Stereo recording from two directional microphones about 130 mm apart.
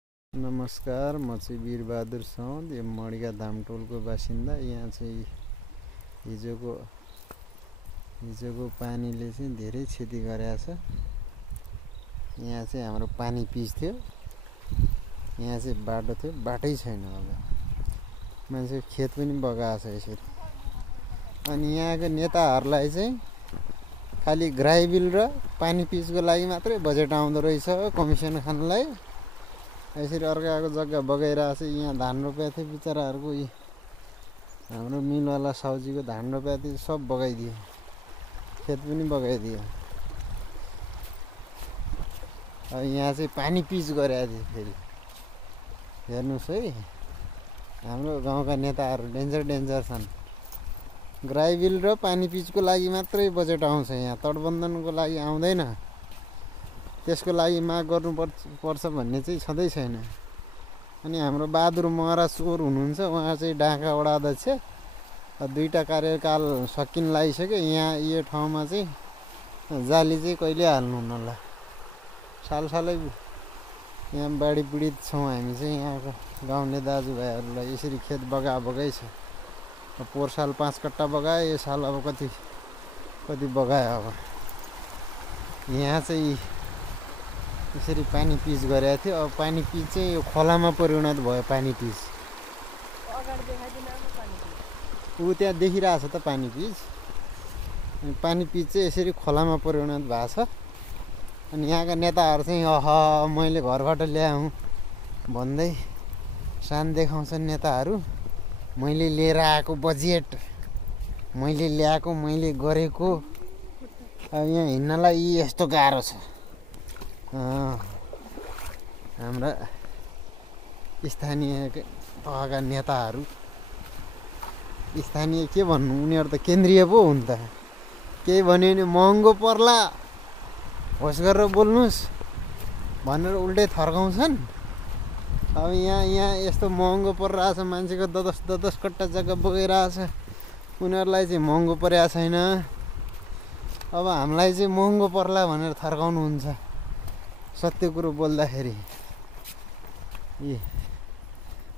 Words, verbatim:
नमस्कार, म चाहिँ वीरबहादुर साउद, यो मडिगा धामटोलको बासिन्दा। यहाँ चाहिँ हिजोको हिजोको पानीले चाहिँ धेरै क्षति गरेछ। यहाँ चाहिँ हाम्रो पानी पिच थियो, यहाँ चाहिँ बाटो थियो, बाटै छैन। अब मान्छे खेत पनि बगाएको छ यसरी। अनि यहाँको नेताहरूलाई चाहिँ खालि ग्राइबिल र पानी पिचको लागि मात्रै बजेट आउँदो रहेछ कमिसन खानलाई। यसरी अर्काको जग्गा बगाइरहेछ। यहाँ धान रोपेको थियो बिचराहरूको, हाम्रो मिलवाला साउजीको धान रोपेको थियो, सब बगाइदियो, खेत पनि बगाइदियो। अब यहाँ चाहिँ पानी पिच गरेको थियो फेरि। हेर्नुहोस् है, हाम्रो गाउँका नेताहरू डेन्जर डेन्जर छन्। ग्राइबिल र पानी पिचको लागि मात्रै बजेट आउँछ, यहाँ तटबन्धनको लागि आउँदैन। त्यसको लागि माग गर्नु पर्छ भन्ने चाहिँ छँदै छैन। अनि हाम्रो बहादुर महरा चोर हुनुहुन्छ, उहाँ चाहिँ डाँका वडा अध्यक्ष, दुईवटा कार्यकाल सकिन लागिसक्यो। यहाँ यो ठाउँमा चाहिँ जाली चाहिँ कहिले हाल्नुहुन्न होला। साल सालै यहाँ बाढी पीडित छौँ हामी चाहिँ। यहाँको गाउँले दाजुभाइहरूलाई यसरी खेत बगा बगाइ छ। पोहोर साल पाँच कट्टा बगायो, यो साल अब कति कति बगायो। अब यहाँ चाहिँ यसरी पानी पिच गरेको थियो। अब पानी पिच चाहिँ यो खोलामा परिणत भयो। पानी पिच ऊ त्यहाँ देखिरहेछ त पानी पिच। अनि पानी पिच चाहिँ यसरी खोलामा परिणत भएको छ। अनि यहाँका नेताहरू चाहिँ अह मैले घरबाट ल्याऊँ भन्दै सान देखाउँछन् नेताहरू। मैले लिएर आएको बजेट, मैले ल्याएको, मैले गरेको। अब यहाँ हिँड्नलाई यस्तो गाह्रो छ। हाम्रा स्थानीय तहका नेताहरू, स्थानीय के भन्नु, उनीहरू त केन्द्रीय पो हुन् त। केही भन्यो भने महँगो पर्ला, होस गरेर बोल्नुहोस् भनेर उल्टै थर्काउँछन्। अब यहाँ यहाँ यस्तो महँगो परिरहेछ, मान्छेको ददस ददस कट्टा जग्गा बगाइरहेछ। उनीहरूलाई चाहिँ महँगो परेको छैन। अब हामीलाई चाहिँ महँगो पर्ला भनेर थर्काउनुहुन्छ सत्य कुरो बोल्दाखेरि। ए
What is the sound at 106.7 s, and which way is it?
Speech, 50° right (ahead or behind).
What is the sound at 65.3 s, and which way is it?
Speech, 20° right (ahead or behind).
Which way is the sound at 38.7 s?
20° right (ahead or behind).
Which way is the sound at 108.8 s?
15° right (ahead or behind).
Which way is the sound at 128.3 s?
20° right (ahead or behind).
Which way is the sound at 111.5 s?
65° right (ahead or behind).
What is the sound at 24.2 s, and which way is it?
Speech, 20° right (ahead or behind).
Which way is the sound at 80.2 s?
10° right (ahead or behind).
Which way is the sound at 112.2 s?
50° right (ahead or behind).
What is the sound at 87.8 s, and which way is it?
Speech, 15° right (ahead or behind).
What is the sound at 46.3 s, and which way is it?
Speech, 20° right (ahead or behind).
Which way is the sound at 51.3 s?
20° right (ahead or behind).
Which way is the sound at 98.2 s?
10° right (ahead or behind).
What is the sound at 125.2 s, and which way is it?
Speech, 60° right (ahead or behind).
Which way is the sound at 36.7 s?
5° right (ahead or behind).